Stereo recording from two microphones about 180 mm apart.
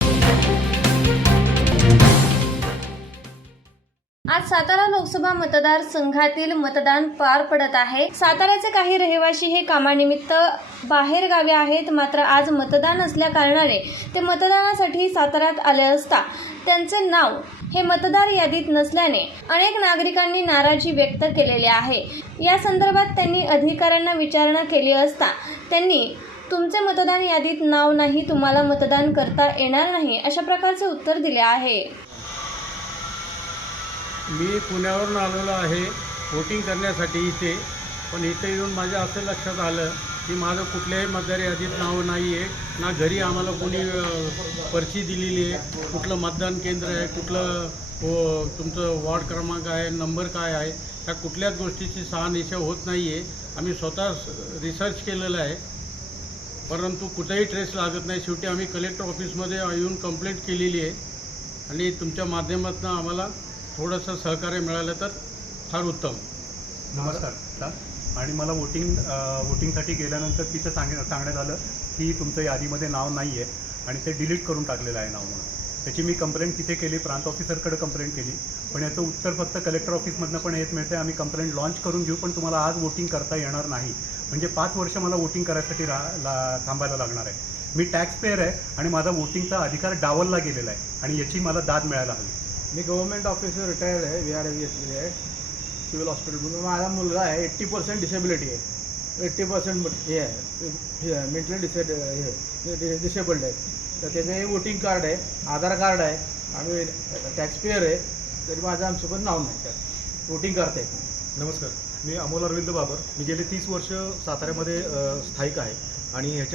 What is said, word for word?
आज सातारा लोकसभा मतदारसंघातील मतदान पार पडत आहे। साताऱ्याचे काही रहिवासी हे कामानिमित्त बाहेर गावी आहेत, मात्र आज मतदान असल्या कारणाने ते मतदानासाठी साताऱ्यात आले असता त्यांचे नाव हे मतदार यादीत नसल्याने अनेक नागरिकांनी नाराजी व्यक्त केलेली आहे। या संदर्भात त्यांनी अधिकाऱ्यांना विचारणा केली असता त्यांनी तुमचे मतदान यादीत नाव नाही, तुम्हाला मतदान करता येणार नाही अशा प्रकारचे उत्तर दिले आहे। मी पुण्यावरून आलेलो आहे वोटिंग करण्यासाठी इथे, पण इथे येऊन माझ्या असं लक्षात आलं की माझं कुठल्याही मतदार यादीत नाव नाही आहे, ना घरी आम्हाला कोणी पर्ची दिलेली आहे, कुठलं मतदान केंद्र आहे, कुठलं तुमचं वॉर्ड क्रमांक आहे, नंबर काय आहे, त्या कुठल्याच गोष्टीची शहानिशा होत नाही आहे। आम्ही स्वतः रिसर्च केलेलं आहे, परंतु कुठेही ट्रेस लागत नाही। शेवटी आम्ही कलेक्टर ऑफिसमध्ये येऊन कंप्लेंट केलेली आहे आणि तुमच्या माध्यमातून आम्हाला थोडंसं सहकार्य मिळालं तर फार उत्तम। नमस्कार। आणि मला वोटिंग वोटिंगसाठी गेल्यानंतर तिथं सांग सांगण्यात आलं की तुमचं यादीमध्ये नाव नाही आहे आणि ते डिलीट करून टाकलेलं आहे नाव म्हणून। त्याची मी कंप्लेंट तिथे केली, प्रांत ऑफिसरकडे कंप्लेंट केली, पण याचं उत्तर फक्त कलेक्टर ऑफिसमधनं पण हेच मिळतं, आम्ही कंप्लेंट लॉन्च करून घेऊ पण तुम्हाला आज वोटिंग करता येणार नाही। म्हणजे पाच वर्ष मला वोटिंग करायसाठी रा ला थांबायला लागणार आहे। मी टॅक्स पेयर आहे आणि माझा वोटिंगचा अधिकार डावलला गेलेला आहे आणि याची मला दाद मिळायला हवी। मी गव्हर्नमेंट ऑफिसर रिटायर्ड आहे, व्ही आर एस घेतलेली आहे सिव्हिल हॉस्पिटलमधून। माझा मुलगा आहे, एट्टी पर्सेंट डिसेबिलिटी आहे, एट्टी पर्सेंट हे आहे मेंटली डिसे हे डिसेबल्ड आहे, तर त्याचं हे वोटिंग कार्ड आहे, आधार कार्ड आहे, आम्ही टॅक्सपेयर आहे, तरी माझं आमचं पण नाव नाही त्यात वोटिंग करते। नमस्कार, मी अमोल अरविंद बाबर। मी गेले तीस वर्ष साताऱ्यामध्ये स्थायिक आहे आणि ह्याच्या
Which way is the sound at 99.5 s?
10° right (ahead or behind).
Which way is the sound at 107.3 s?
10° right (ahead or behind).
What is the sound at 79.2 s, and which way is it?
Cricket, 10° right (ahead or behind).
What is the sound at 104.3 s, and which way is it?
Cricket, 10° right (ahead or behind).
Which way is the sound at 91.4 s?
10° right (ahead or behind).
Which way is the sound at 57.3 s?
Centre (ahead or behind).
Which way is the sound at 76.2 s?
5° right (ahead or behind).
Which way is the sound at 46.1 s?
5° left (ahead or behind).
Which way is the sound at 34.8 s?
Centre (ahead or behind).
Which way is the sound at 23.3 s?
15° left (ahead or behind).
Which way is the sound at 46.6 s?
Centre (ahead or behind).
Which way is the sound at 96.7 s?
5° right (ahead or behind).